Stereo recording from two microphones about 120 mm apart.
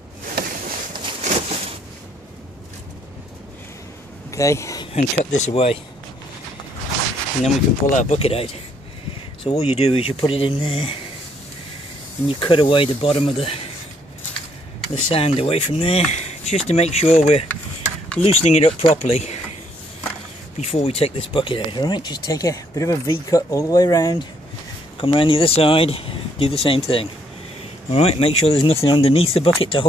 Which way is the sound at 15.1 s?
55° left (ahead or behind).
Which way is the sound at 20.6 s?
55° left (ahead or behind).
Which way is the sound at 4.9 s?
75° left (ahead or behind).